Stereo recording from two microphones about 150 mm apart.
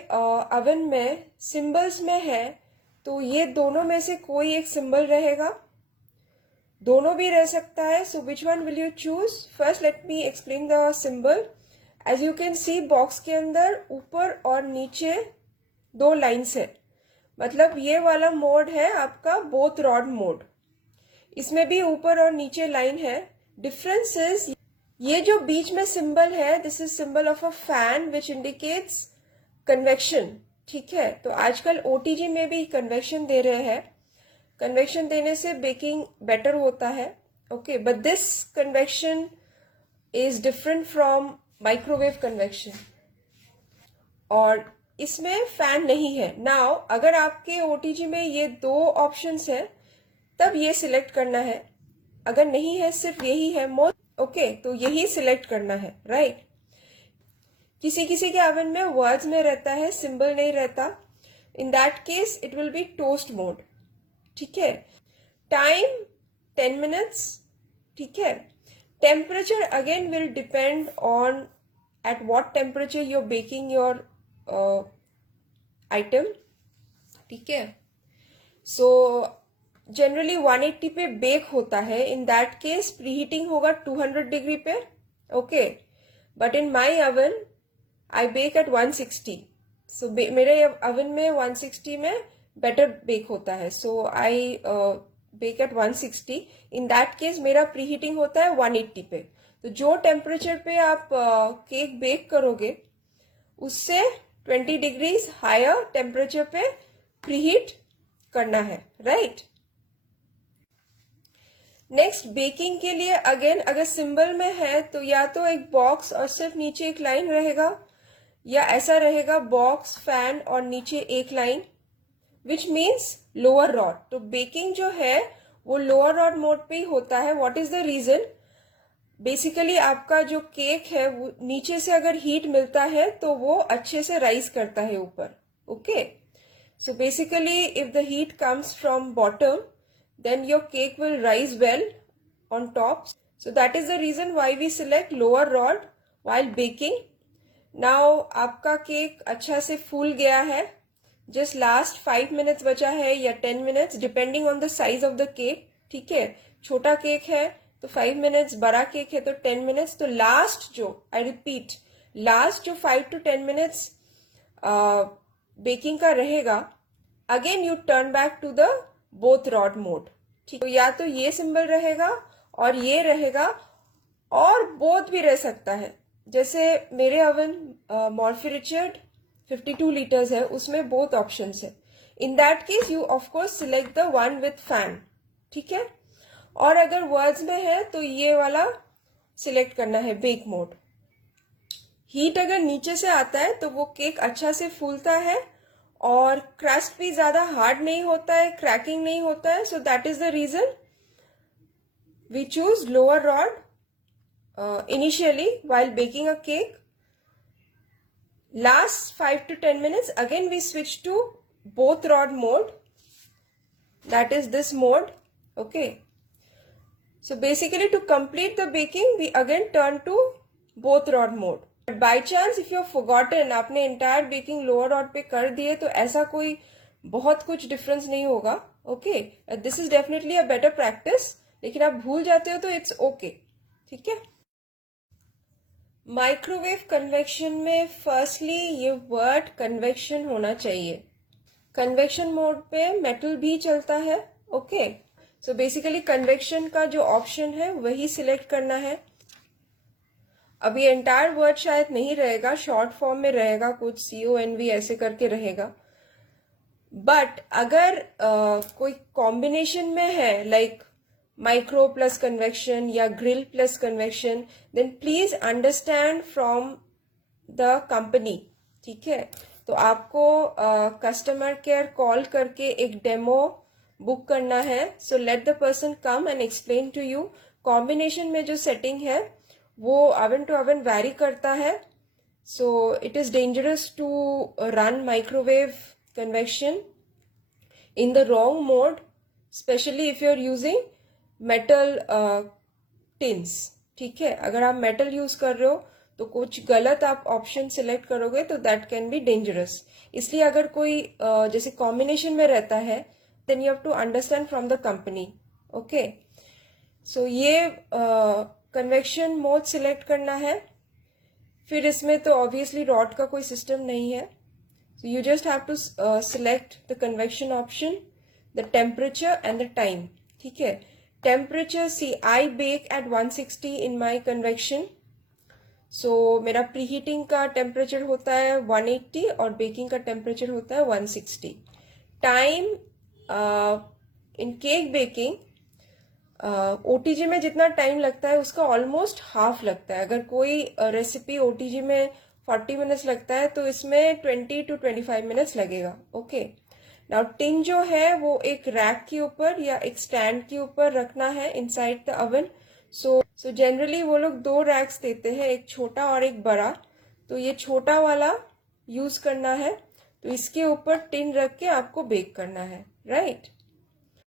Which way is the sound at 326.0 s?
35° right (ahead or behind).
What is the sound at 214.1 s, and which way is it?
A woman's voice, 40° right (ahead or behind).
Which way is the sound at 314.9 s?
35° right (ahead or behind).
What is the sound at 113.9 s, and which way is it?
A woman's voice, 35° right (ahead or behind).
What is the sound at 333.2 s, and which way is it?
A woman's voice, 40° right (ahead or behind).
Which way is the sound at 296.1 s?
35° right (ahead or behind).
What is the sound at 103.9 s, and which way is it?
A woman's voice, 35° right (ahead or behind).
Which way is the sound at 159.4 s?
40° right (ahead or behind).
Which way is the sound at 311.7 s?
35° right (ahead or behind).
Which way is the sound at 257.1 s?
40° right (ahead or behind).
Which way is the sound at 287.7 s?
35° right (ahead or behind).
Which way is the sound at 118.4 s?
35° right (ahead or behind).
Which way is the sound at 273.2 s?
35° right (ahead or behind).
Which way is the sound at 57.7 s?
35° right (ahead or behind).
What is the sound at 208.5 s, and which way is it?
A woman's voice, 40° right (ahead or behind).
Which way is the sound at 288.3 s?
35° right (ahead or behind).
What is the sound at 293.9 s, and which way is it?
A woman's voice, 35° right (ahead or behind).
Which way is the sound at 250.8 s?
40° right (ahead or behind).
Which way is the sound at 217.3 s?
35° right (ahead or behind).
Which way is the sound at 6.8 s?
35° right (ahead or behind).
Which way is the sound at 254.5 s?
30° right (ahead or behind).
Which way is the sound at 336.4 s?
35° right (ahead or behind).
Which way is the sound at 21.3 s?
35° right (ahead or behind).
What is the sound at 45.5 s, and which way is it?
A woman's voice, 40° right (ahead or behind).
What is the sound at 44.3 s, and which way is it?
Speech, 35° right (ahead or behind).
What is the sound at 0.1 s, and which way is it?
A woman's voice, 35° right (ahead or behind).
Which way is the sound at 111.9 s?
40° right (ahead or behind).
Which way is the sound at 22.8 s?
40° right (ahead or behind).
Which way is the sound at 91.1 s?
35° right (ahead or behind).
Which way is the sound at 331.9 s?
40° right (ahead or behind).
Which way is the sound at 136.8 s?
35° right (ahead or behind).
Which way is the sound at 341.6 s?
30° right (ahead or behind).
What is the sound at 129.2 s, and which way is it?
A woman's voice, 40° right (ahead or behind).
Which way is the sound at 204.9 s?
40° right (ahead or behind).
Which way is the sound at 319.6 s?
40° right (ahead or behind).